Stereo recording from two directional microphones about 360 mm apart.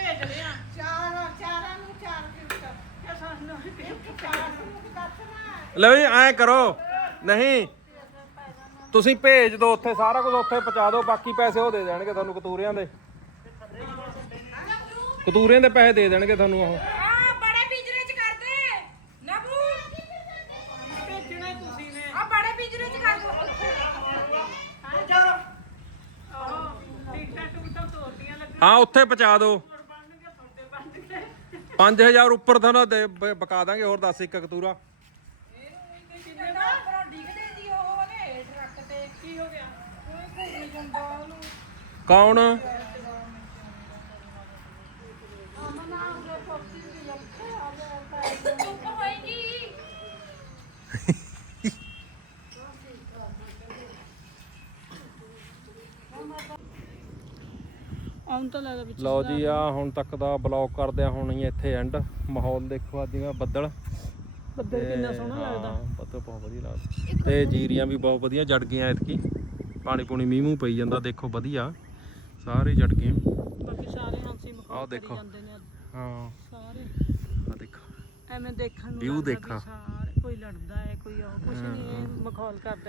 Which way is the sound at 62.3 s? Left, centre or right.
Centre.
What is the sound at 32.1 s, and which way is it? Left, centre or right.
A man's voice, right.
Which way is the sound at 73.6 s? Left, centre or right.
Centre.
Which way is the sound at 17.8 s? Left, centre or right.
Right.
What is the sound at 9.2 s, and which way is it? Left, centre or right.
Speech, centre.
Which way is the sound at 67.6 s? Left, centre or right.
Centre.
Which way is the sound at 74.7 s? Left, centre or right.
Centre.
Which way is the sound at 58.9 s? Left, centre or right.
Centre.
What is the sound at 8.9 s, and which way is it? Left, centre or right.
Speech, right.